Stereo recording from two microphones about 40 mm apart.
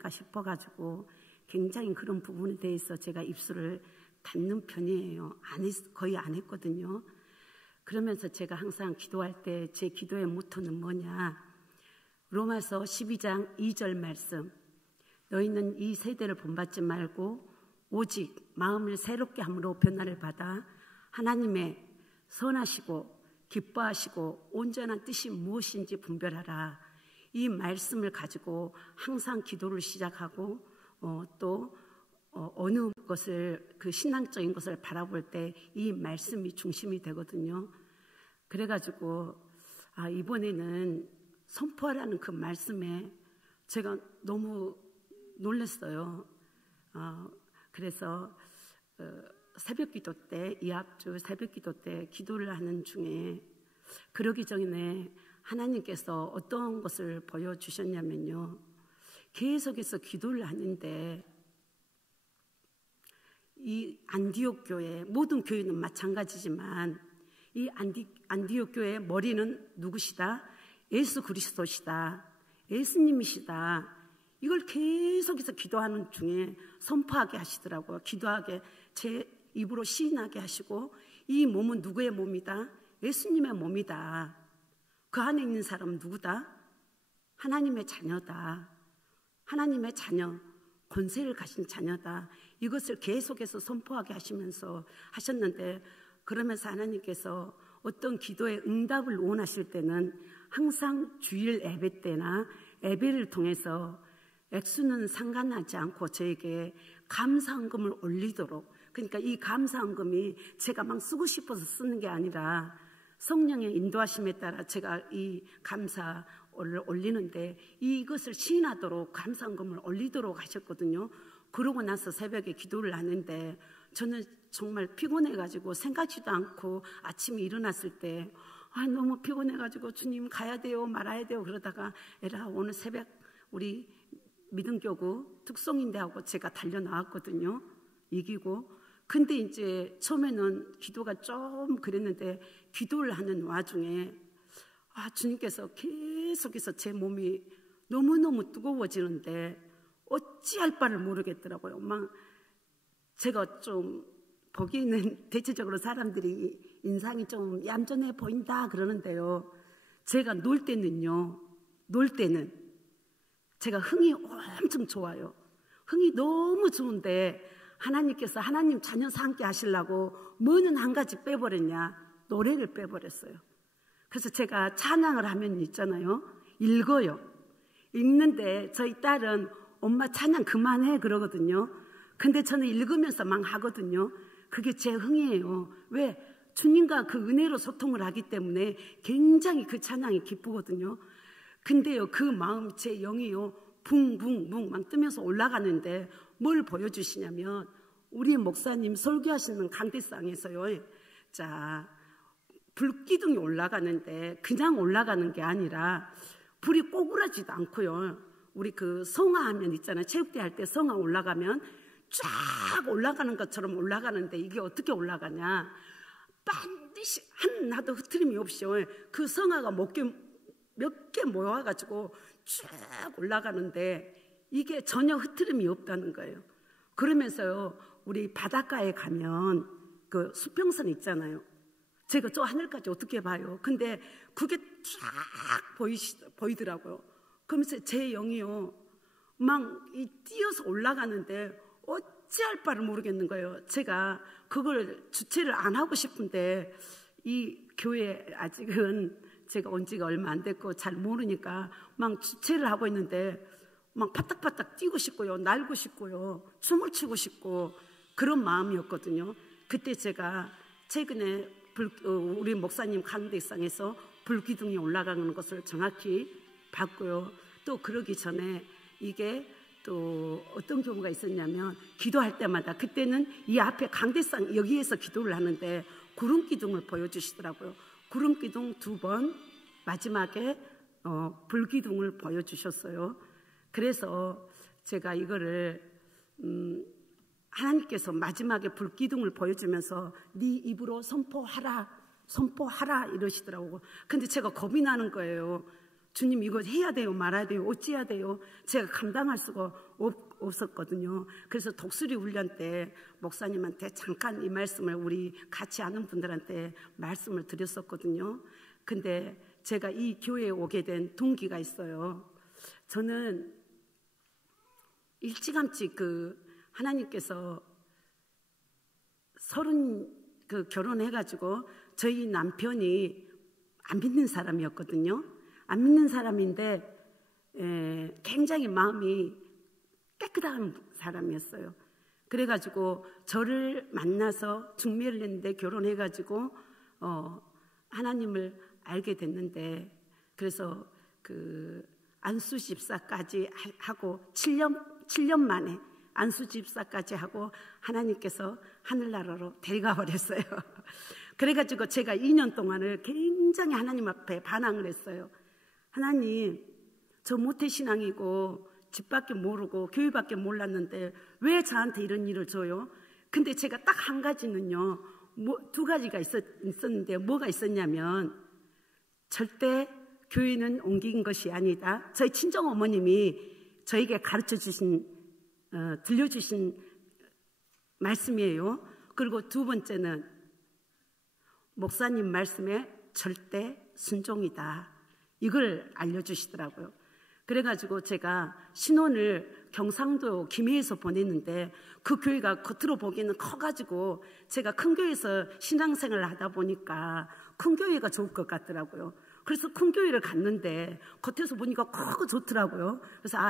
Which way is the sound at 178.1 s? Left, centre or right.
Left.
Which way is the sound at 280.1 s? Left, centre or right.
Centre.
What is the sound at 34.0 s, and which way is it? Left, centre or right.
A woman's voice, centre.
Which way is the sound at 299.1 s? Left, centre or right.
Right.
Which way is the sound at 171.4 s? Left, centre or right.
Right.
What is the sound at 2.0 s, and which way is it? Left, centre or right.
A man's voice, right.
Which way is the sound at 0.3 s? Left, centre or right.
Right.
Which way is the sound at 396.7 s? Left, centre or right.
Right.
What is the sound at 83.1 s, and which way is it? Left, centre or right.
A man's voice, centre.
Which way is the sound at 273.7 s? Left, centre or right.
Centre.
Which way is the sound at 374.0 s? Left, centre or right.
Right.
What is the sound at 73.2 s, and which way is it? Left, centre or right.
A man's voice, left.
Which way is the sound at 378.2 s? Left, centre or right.
Centre.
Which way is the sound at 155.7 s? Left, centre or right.
Right.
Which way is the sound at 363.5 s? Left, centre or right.
Centre.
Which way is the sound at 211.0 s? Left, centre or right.
Left.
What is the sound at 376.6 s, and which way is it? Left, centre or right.
Speech, right.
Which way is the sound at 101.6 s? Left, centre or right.
Right.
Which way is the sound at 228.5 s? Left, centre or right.
Right.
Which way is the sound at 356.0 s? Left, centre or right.
Right.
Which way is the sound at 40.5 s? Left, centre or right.
Centre.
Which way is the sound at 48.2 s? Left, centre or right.
Right.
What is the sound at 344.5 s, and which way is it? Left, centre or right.
A woman's voice, left.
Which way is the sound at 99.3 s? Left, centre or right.
Right.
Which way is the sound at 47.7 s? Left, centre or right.
Right.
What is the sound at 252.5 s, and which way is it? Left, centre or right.
Speech, centre.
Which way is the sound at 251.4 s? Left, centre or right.
Centre.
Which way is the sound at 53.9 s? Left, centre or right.
Right.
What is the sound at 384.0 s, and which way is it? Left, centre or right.
A man's voice, centre.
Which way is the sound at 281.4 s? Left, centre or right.
Right.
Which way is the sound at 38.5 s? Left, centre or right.
Right.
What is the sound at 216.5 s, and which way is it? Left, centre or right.
A woman's voice, centre.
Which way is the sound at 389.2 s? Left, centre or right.
Right.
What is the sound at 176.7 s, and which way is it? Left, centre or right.
A man's voice, centre.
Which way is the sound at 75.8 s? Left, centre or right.
Left.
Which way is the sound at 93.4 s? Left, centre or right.
Left.